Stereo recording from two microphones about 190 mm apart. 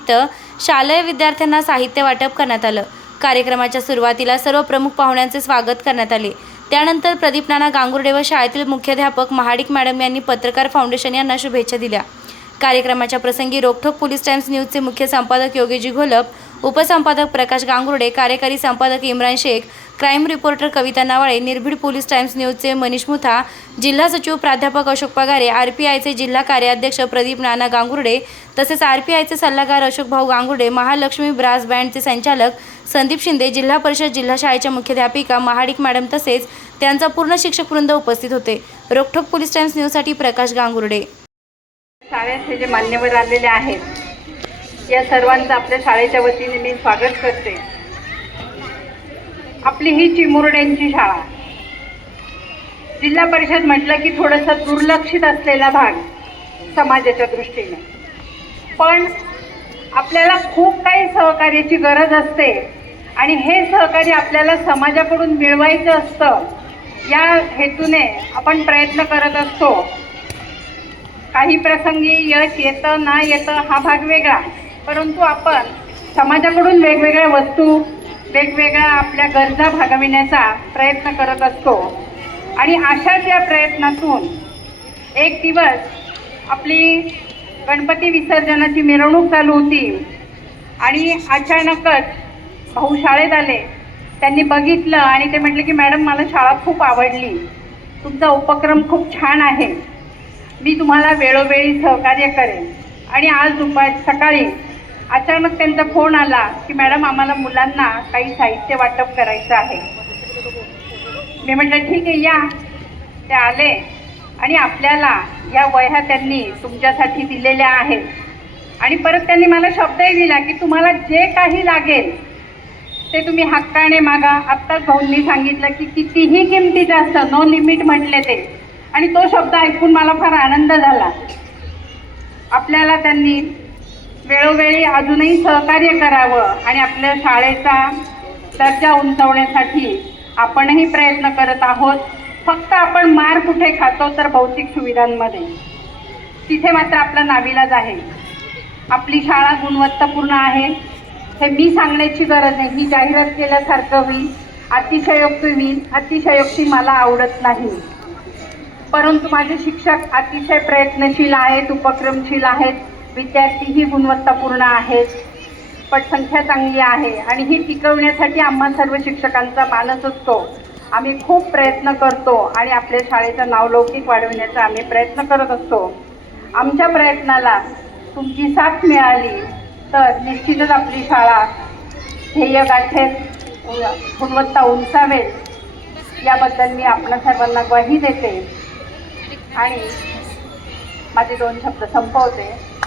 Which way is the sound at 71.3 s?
5° left (ahead or behind).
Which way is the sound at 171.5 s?
15° left (ahead or behind).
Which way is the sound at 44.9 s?
Centre (ahead or behind).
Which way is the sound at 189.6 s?
15° left (ahead or behind).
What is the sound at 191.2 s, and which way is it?
Speech, 15° left (ahead or behind).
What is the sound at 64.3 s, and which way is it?
A woman's voice, 5° left (ahead or behind).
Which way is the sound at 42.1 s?
5° left (ahead or behind).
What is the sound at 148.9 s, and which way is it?
A woman's voice, 10° left (ahead or behind).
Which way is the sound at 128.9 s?
10° left (ahead or behind).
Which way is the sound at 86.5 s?
5° left (ahead or behind).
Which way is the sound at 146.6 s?
10° left (ahead or behind).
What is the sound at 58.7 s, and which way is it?
A woman's voice, 10° left (ahead or behind).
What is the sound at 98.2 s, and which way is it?
A woman's voice, 5° left (ahead or behind).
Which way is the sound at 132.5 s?
10° left (ahead or behind).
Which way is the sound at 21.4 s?
Centre (ahead or behind).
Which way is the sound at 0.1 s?
Centre (ahead or behind).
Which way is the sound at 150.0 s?
10° left (ahead or behind).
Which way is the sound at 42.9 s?
Centre (ahead or behind).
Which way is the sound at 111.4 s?
Centre (ahead or behind).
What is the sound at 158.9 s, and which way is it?
A woman's voice, 15° left (ahead or behind).